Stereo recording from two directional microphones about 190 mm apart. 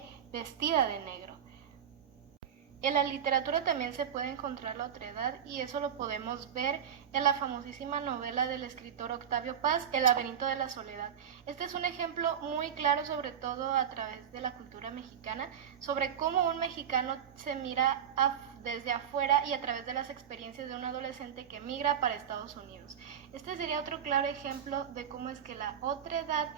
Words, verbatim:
vestida de negro. En la literatura también se puede encontrar la otredad y eso lo podemos ver en la famosísima novela del escritor Octavio Paz, El laberinto de la soledad. Este es un ejemplo muy claro, sobre todo a través de la cultura mexicana, sobre cómo un mexicano se mira desde afuera y a través de las experiencias de un adolescente que migra para Estados Unidos. Este sería otro claro ejemplo de cómo es que la otredad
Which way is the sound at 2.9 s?
45° right (ahead or behind).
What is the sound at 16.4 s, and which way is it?
A woman's voice, 40° right (ahead or behind).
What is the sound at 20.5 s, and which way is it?
Speech, 40° right (ahead or behind).